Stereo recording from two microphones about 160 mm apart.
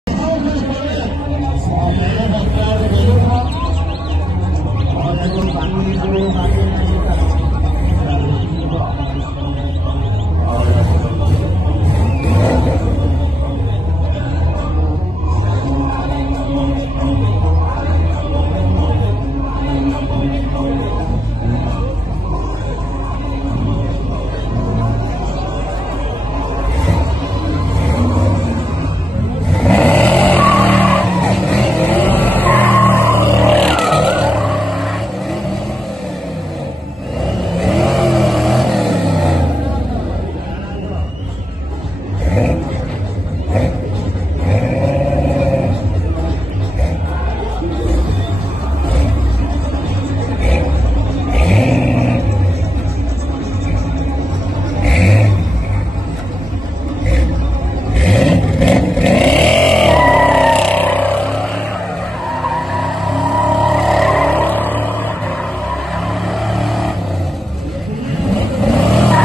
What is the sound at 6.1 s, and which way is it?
Music, 35° right (ahead or behind).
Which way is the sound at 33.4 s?
5° left (ahead or behind).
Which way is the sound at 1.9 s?
30° right (ahead or behind).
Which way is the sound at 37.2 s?
Centre (ahead or behind).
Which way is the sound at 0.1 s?
35° right (ahead or behind).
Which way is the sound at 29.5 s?
Centre (ahead or behind).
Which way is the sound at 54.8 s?
Centre (ahead or behind).